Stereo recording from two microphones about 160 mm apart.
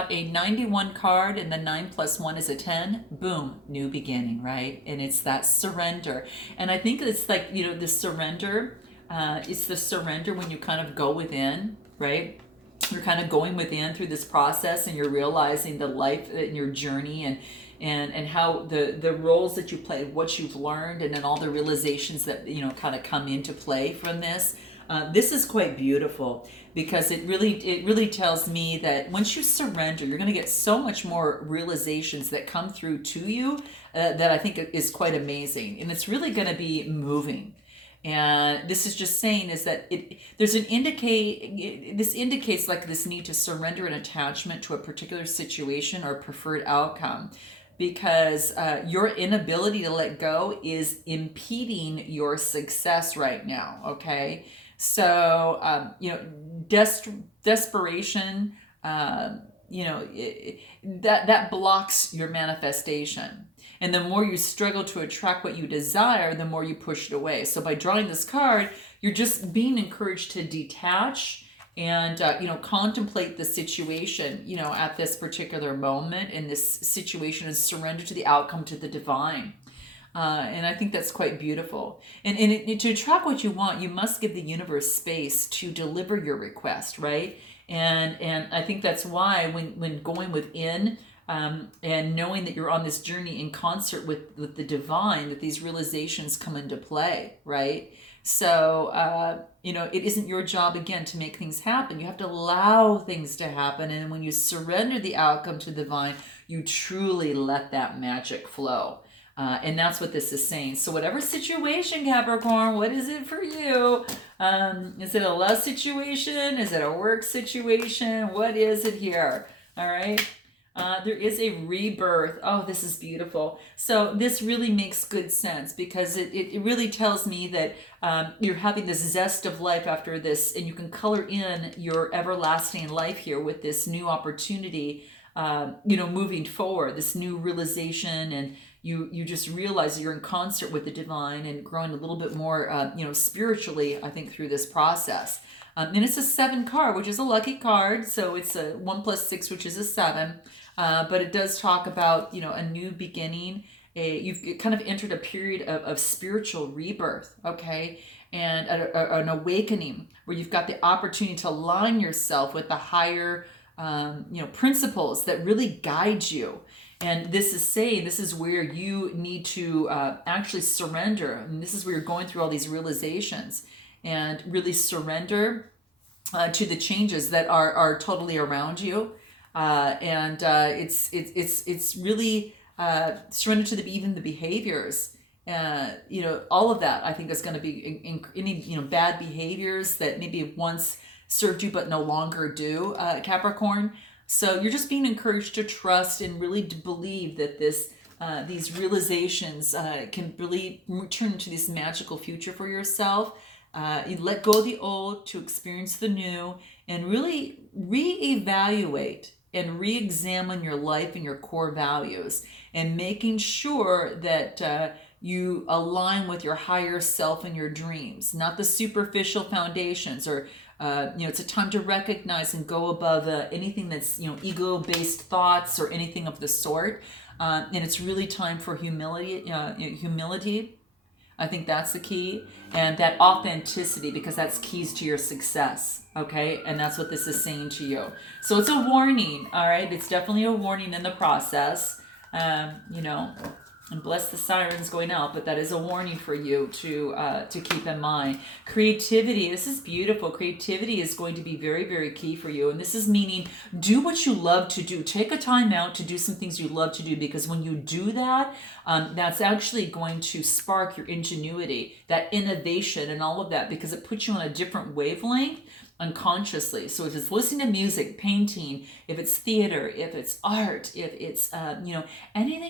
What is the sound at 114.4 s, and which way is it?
Speech, 30° left (ahead or behind).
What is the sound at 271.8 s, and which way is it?
Speech, 30° left (ahead or behind).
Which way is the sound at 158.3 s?
35° left (ahead or behind).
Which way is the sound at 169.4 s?
30° left (ahead or behind).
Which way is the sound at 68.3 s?
35° left (ahead or behind).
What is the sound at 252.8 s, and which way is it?
Speech, 35° left (ahead or behind).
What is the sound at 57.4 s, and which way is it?
Speech, 35° left (ahead or behind).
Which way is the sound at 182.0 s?
30° left (ahead or behind).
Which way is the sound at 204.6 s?
35° left (ahead or behind).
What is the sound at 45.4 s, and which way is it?
Speech, 35° left (ahead or behind).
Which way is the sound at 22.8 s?
35° left (ahead or behind).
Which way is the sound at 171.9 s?
30° left (ahead or behind).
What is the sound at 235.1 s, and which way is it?
Speech, 25° left (ahead or behind).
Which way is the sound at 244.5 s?
35° left (ahead or behind).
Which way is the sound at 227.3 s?
35° left (ahead or behind).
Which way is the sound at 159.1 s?
35° left (ahead or behind).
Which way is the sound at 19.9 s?
35° left (ahead or behind).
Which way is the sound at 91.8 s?
30° left (ahead or behind).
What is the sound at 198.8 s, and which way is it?
Speech, 35° left (ahead or behind).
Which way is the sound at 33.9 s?
35° left (ahead or behind).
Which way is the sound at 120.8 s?
30° left (ahead or behind).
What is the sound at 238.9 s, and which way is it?
Speech, 30° left (ahead or behind).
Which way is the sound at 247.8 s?
30° left (ahead or behind).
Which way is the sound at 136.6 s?
30° left (ahead or behind).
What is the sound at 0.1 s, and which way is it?
Speech, 35° left (ahead or behind).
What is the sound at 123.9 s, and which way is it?
Speech, 30° left (ahead or behind).